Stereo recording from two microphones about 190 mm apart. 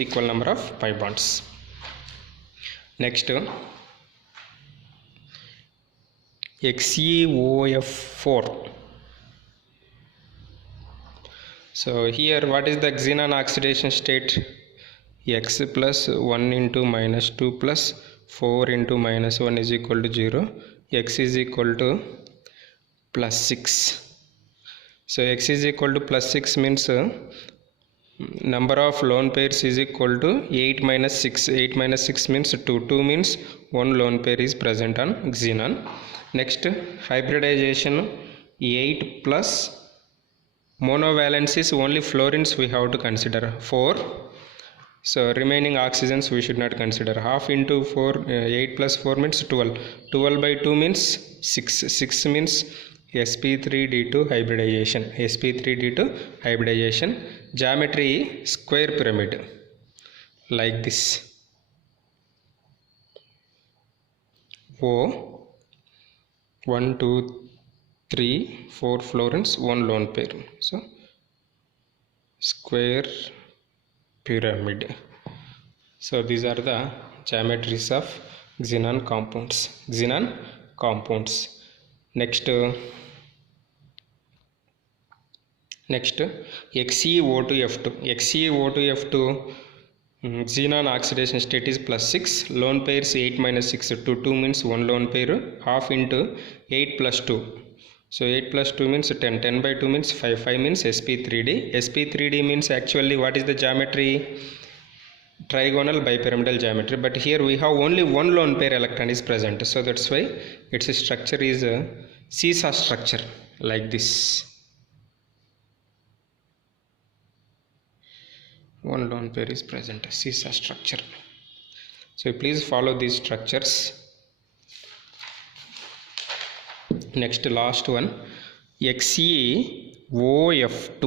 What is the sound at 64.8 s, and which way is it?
Speech, 55° right (ahead or behind).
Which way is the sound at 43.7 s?
55° right (ahead or behind).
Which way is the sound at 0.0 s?
50° right (ahead or behind).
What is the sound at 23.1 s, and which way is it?
A man's voice, 55° right (ahead or behind).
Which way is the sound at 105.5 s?
50° right (ahead or behind).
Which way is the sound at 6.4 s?
60° right (ahead or behind).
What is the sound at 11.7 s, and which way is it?
A man's voice, 55° right (ahead or behind).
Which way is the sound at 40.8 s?
60° right (ahead or behind).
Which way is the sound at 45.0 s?
55° right (ahead or behind).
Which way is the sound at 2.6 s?
50° right (ahead or behind).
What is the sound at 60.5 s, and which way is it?
Speech, 60° right (ahead or behind).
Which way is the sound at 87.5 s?
50° right (ahead or behind).